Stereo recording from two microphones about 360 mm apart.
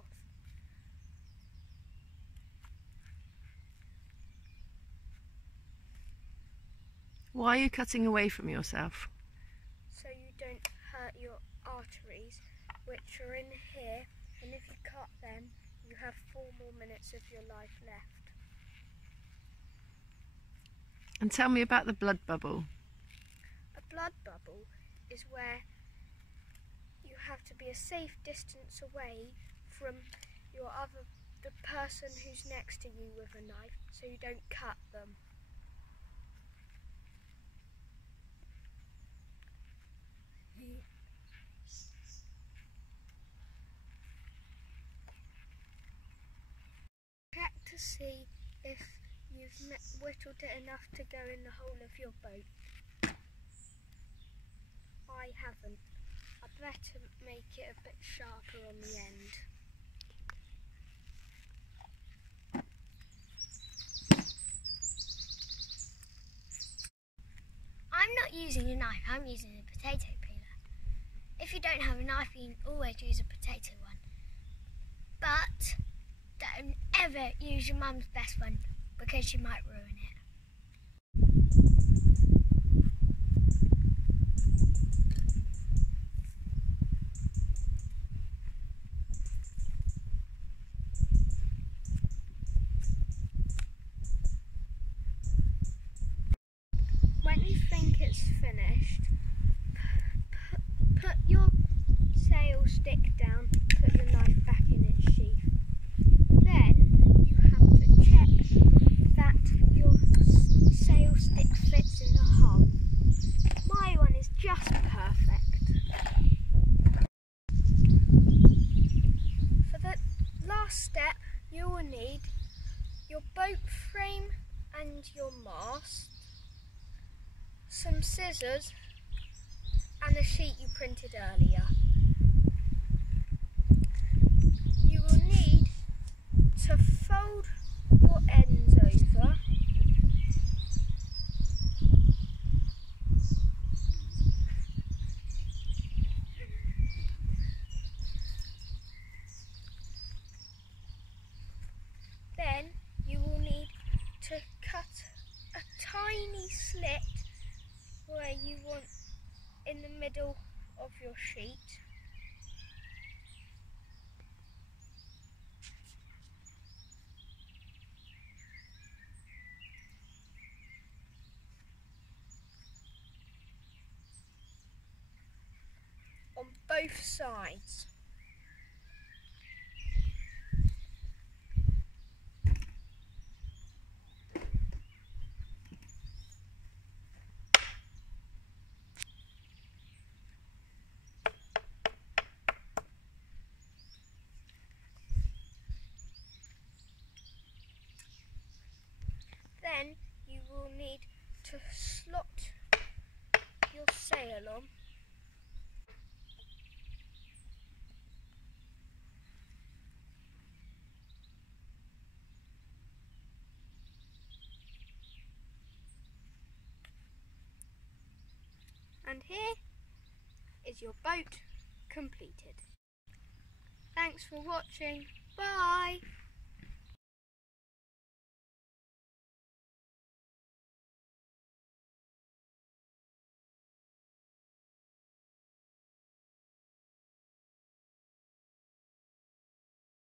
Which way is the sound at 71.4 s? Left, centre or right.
Centre.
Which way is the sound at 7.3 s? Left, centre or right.
Centre.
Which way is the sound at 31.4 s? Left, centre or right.
Centre.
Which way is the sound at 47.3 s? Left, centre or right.
Centre.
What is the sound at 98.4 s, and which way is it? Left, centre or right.
Speech, centre.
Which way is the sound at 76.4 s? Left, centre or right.
Centre.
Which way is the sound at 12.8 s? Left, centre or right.
Centre.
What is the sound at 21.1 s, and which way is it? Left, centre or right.
Speech, centre.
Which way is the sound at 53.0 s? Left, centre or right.
Left.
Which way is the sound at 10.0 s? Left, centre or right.
Centre.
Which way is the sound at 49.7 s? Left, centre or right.
Centre.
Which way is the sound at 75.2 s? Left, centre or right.
Centre.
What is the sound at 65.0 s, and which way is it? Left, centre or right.
Chirp, centre.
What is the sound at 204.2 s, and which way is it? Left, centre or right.
Speech, centre.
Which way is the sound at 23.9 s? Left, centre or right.
Centre.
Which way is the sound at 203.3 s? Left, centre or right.
Left.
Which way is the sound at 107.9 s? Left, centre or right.
Right.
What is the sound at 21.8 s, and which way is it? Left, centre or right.
Speech, centre.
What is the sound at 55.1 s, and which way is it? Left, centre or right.
Speech, centre.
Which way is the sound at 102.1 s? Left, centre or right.
Centre.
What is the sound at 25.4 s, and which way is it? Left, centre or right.
Speech, centre.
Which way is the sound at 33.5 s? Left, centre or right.
Centre.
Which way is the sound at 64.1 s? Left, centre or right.
Left.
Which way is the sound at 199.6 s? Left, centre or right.
Centre.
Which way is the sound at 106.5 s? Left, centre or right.
Centre.